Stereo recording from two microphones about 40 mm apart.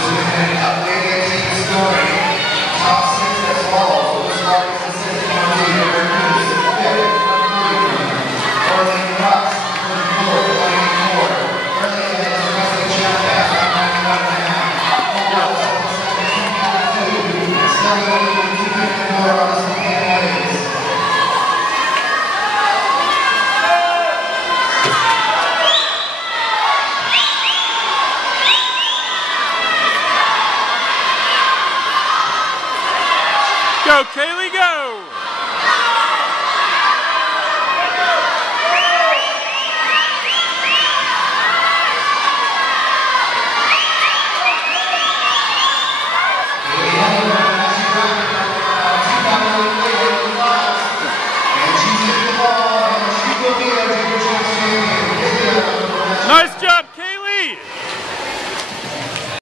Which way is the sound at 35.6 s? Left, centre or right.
Centre.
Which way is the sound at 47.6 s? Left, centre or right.
Right.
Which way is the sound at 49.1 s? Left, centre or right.
Centre.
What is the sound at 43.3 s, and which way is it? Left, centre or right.
Crowd, centre.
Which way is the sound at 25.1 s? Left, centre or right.
Centre.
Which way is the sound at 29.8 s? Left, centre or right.
Centre.